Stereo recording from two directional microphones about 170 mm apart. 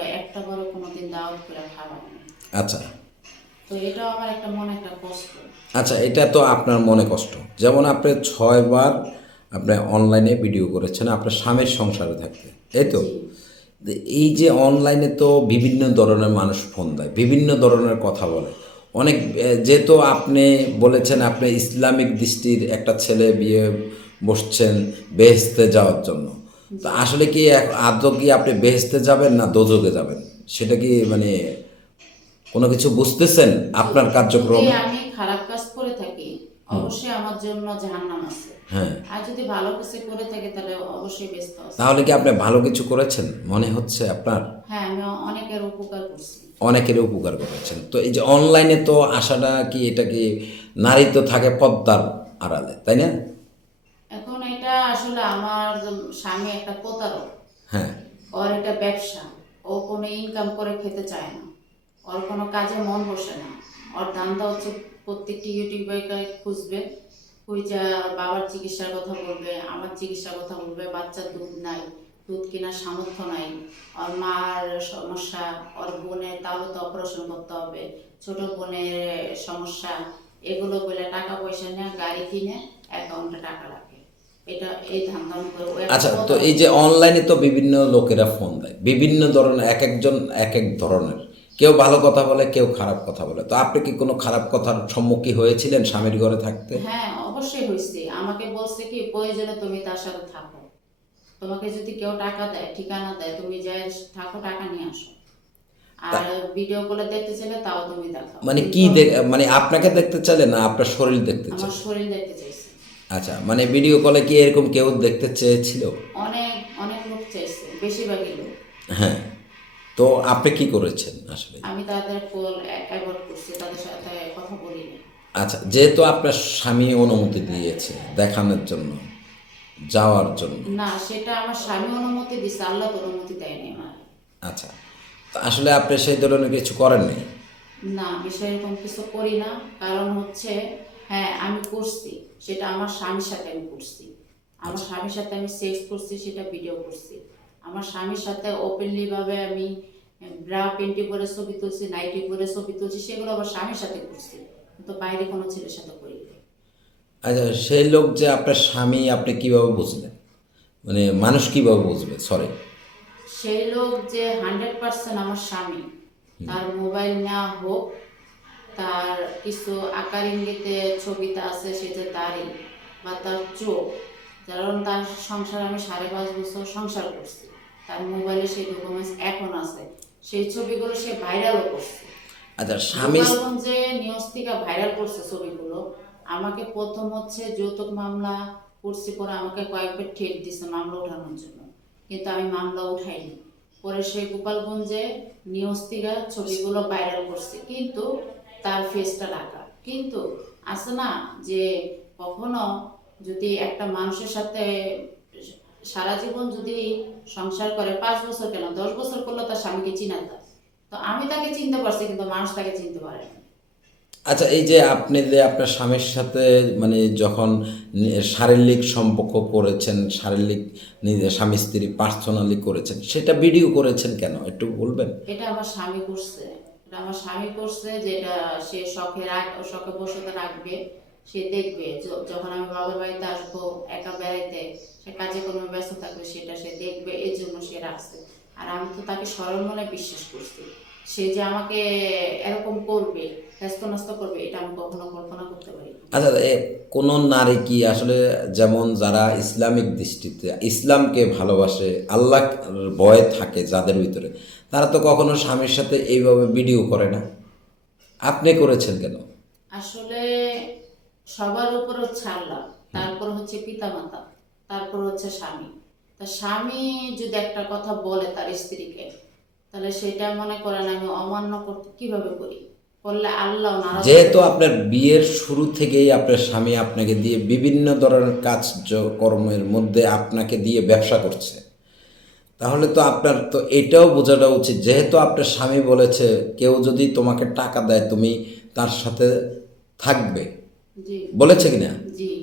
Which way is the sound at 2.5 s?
35° left (ahead or behind).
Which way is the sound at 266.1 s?
15° left (ahead or behind).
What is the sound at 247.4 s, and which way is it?
A man's voice, 30° left (ahead or behind).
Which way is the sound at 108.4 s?
35° left (ahead or behind).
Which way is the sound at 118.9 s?
30° left (ahead or behind).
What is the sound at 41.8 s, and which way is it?
A man's voice, 35° left (ahead or behind).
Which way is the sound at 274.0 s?
30° left (ahead or behind).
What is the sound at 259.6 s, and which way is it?
Child singing, 15° left (ahead or behind).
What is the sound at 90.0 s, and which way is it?
A man's voice, 30° left (ahead or behind).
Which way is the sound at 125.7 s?
35° left (ahead or behind).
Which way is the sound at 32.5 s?
35° left (ahead or behind).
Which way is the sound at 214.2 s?
30° left (ahead or behind).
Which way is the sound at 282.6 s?
30° left (ahead or behind).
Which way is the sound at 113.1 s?
30° left (ahead or behind).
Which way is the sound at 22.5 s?
35° left (ahead or behind).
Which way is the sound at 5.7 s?
30° left (ahead or behind).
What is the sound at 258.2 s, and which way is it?
A man's voice, 35° left (ahead or behind).